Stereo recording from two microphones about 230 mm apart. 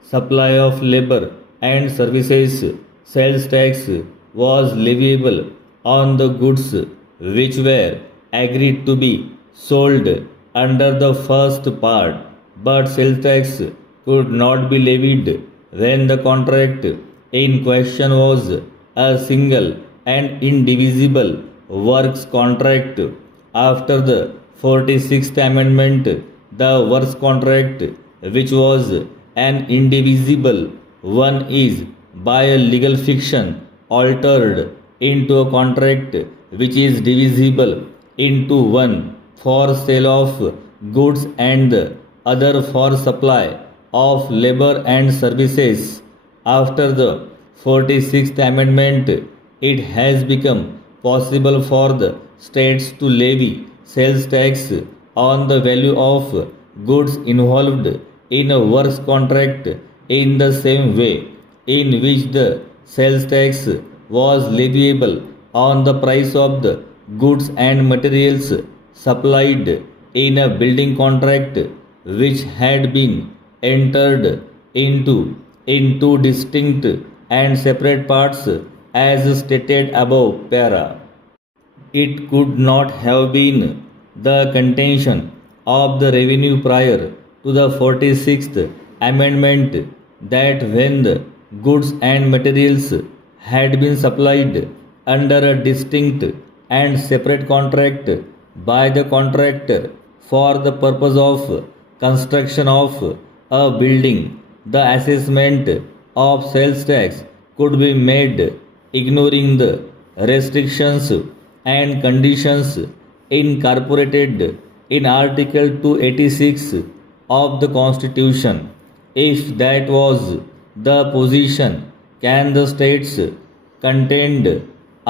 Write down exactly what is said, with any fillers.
supply of labor and services, sales tax was leviable on the goods which were agreed to be sold under the first part, but sales tax could not be levied when the contract in question was a single and indivisible works contract. After the forty-sixth Amendment, the works contract, which was an indivisible one, is by a legal fiction altered into a contract which is divisible into one for sale of goods and the other for supply of labor and services. After the forty-sixth Amendment, it has become possible for the states to levy sales tax on the value of goods involved in a works contract in the same way in which the sales tax was leviable on the price of the goods and materials supplied in a building contract which had been entered into in two distinct and separate parts as stated above para. It could not have been the contention of the revenue prior to the forty-sixth Amendment that when the goods and materials had been supplied under a distinct and separate contract by the contractor for the purpose of construction of a building, the assessment of sales tax could be made ignoring the restrictions and conditions incorporated in Article two eighty-six of the Constitution. If that was the position, can the states contend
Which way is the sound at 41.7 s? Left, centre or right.
Centre.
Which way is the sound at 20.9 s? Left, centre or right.
Centre.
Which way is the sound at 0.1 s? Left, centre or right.
Centre.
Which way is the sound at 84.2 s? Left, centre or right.
Centre.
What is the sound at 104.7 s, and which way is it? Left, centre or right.
A man's voice, centre.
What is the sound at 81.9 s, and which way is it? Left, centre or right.
Speech, centre.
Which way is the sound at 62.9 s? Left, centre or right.
Centre.